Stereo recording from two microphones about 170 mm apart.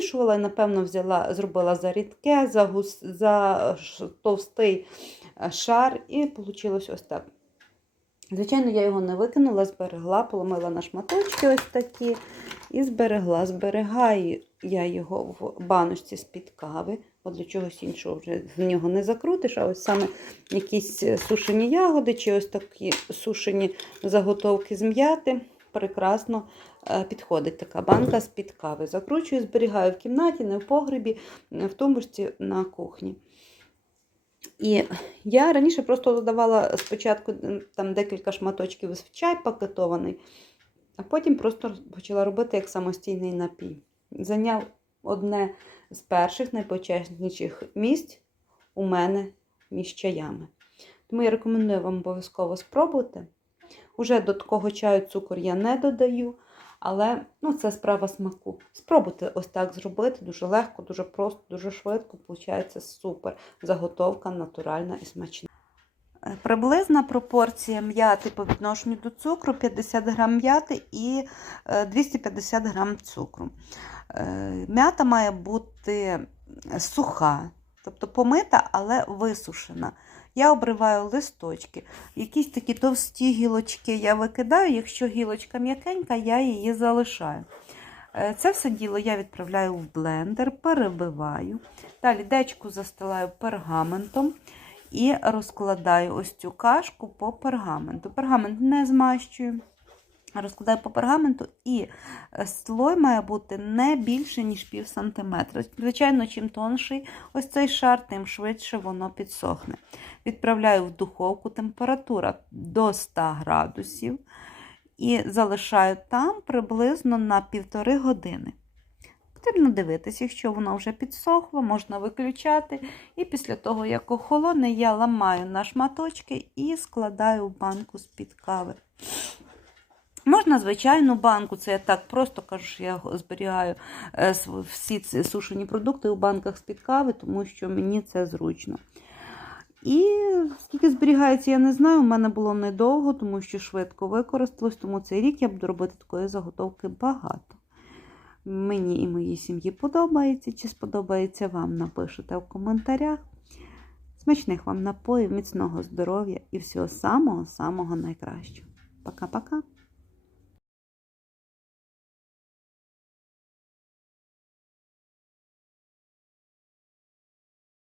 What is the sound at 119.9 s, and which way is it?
Speech, 20° left (ahead or behind).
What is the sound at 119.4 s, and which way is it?
Speech, 15° left (ahead or behind).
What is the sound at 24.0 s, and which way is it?
Speech, 5° right (ahead or behind).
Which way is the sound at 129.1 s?
5° left (ahead or behind).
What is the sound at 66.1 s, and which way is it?
Speech, 15° left (ahead or behind).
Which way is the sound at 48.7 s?
Centre (ahead or behind).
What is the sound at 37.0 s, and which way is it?
Speech, 5° right (ahead or behind).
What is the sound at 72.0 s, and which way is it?
A woman's voice, 15° left (ahead or behind).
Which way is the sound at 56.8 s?
5° right (ahead or behind).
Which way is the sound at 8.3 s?
15° right (ahead or behind).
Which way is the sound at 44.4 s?
10° right (ahead or behind).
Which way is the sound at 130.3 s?
10° left (ahead or behind).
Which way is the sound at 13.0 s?
Centre (ahead or behind).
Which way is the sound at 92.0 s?
10° left (ahead or behind).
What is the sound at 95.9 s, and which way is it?
Speech, 15° left (ahead or behind).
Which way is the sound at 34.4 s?
5° right (ahead or behind).